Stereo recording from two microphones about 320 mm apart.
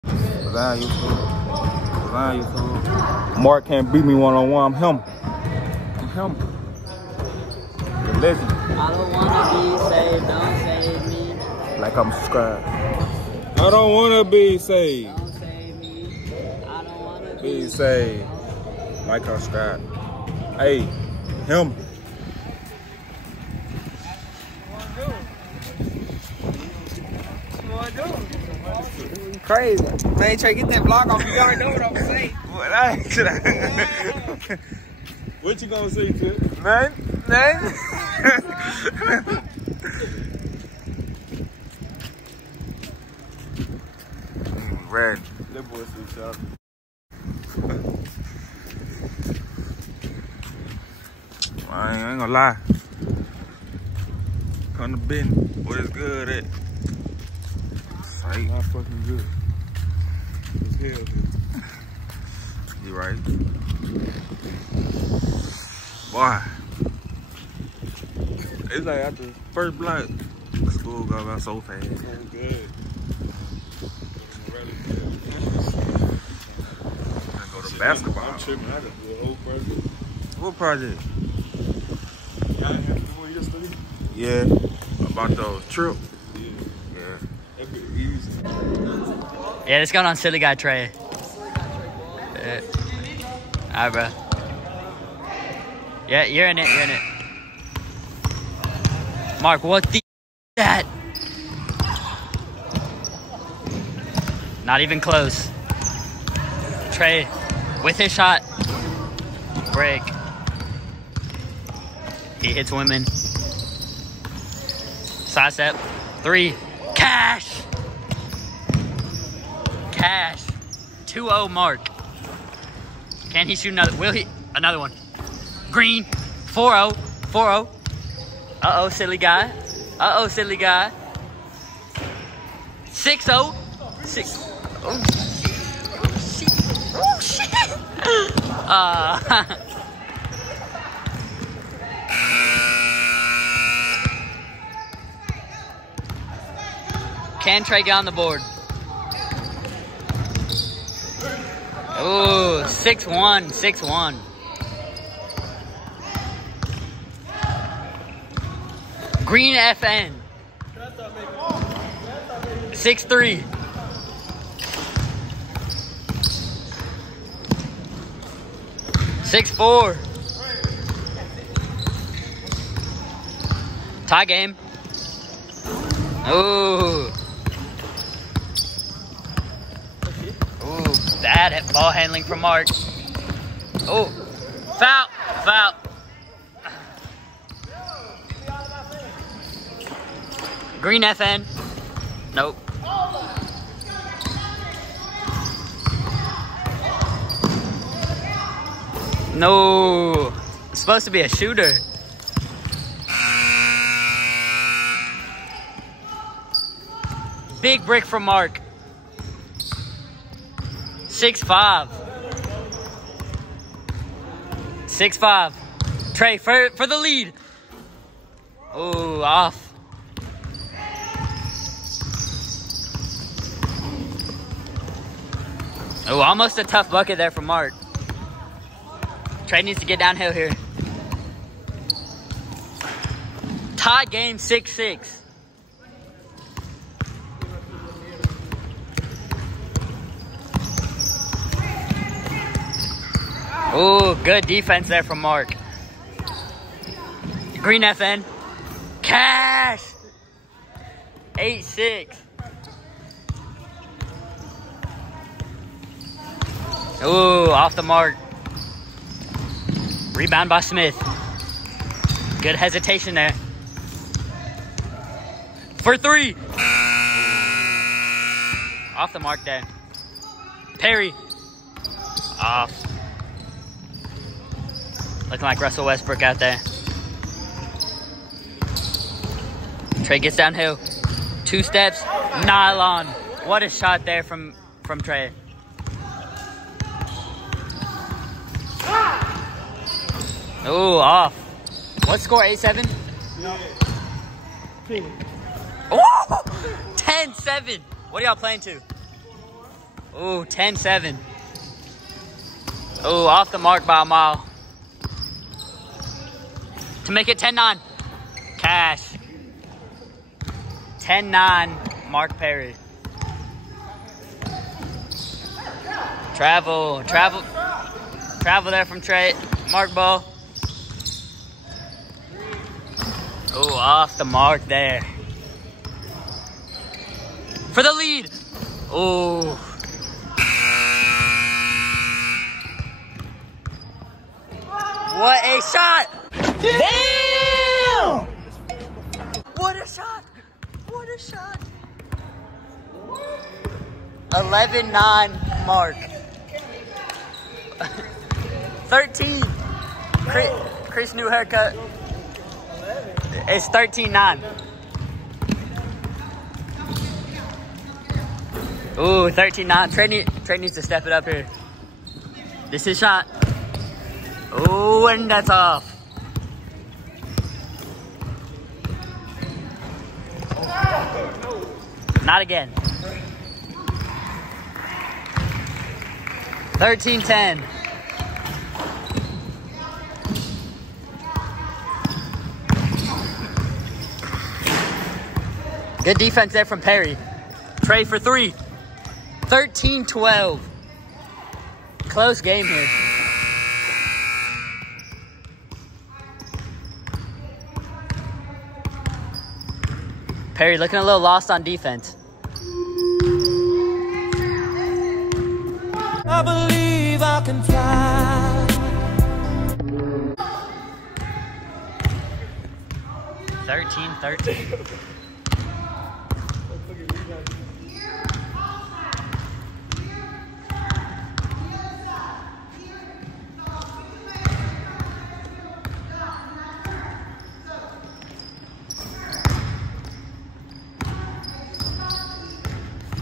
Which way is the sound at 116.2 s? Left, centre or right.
Centre.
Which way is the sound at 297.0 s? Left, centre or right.
Centre.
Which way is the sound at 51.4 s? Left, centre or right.
Centre.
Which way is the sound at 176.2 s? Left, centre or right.
Centre.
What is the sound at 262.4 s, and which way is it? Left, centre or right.
Speech, centre.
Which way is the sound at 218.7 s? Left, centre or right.
Centre.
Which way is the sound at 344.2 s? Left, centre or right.
Centre.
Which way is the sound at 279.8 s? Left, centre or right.
Centre.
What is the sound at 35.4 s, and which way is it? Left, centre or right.
Speech, centre.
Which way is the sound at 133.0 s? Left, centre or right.
Centre.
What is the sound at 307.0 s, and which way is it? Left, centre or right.
Speech, centre.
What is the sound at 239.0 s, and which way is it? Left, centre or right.
Basketball bounce, left.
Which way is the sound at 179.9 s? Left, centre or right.
Centre.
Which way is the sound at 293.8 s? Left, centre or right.
Centre.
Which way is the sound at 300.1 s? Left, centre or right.
Centre.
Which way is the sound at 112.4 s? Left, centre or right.
Centre.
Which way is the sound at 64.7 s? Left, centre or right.
Left.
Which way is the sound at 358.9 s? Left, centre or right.
Centre.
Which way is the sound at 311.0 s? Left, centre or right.
Centre.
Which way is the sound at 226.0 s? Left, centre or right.
Centre.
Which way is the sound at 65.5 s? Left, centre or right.
Centre.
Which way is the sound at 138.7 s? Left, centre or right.
Centre.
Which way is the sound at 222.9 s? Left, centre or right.
Centre.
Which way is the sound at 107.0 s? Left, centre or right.
Centre.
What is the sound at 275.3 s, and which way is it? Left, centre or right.
Speech, centre.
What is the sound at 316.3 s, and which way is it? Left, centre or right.
Speech, centre.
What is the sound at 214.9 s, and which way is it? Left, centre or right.
Speech, centre.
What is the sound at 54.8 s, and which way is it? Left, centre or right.
Speech, centre.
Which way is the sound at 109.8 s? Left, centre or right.
Centre.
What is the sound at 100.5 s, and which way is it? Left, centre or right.
Music, centre.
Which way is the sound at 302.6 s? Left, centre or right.
Centre.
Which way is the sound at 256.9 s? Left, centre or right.
Centre.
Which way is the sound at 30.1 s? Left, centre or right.
Right.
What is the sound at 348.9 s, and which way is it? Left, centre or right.
Speech, centre.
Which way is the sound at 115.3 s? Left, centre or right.
Centre.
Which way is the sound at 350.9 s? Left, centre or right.
Centre.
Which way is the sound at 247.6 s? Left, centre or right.
Centre.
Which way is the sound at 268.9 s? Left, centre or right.
Centre.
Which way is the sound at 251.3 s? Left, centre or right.
Centre.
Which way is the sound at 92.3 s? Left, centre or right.
Centre.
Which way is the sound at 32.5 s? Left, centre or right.
Centre.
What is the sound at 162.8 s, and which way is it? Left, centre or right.
Speech, centre.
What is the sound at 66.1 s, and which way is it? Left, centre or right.
Speech, centre.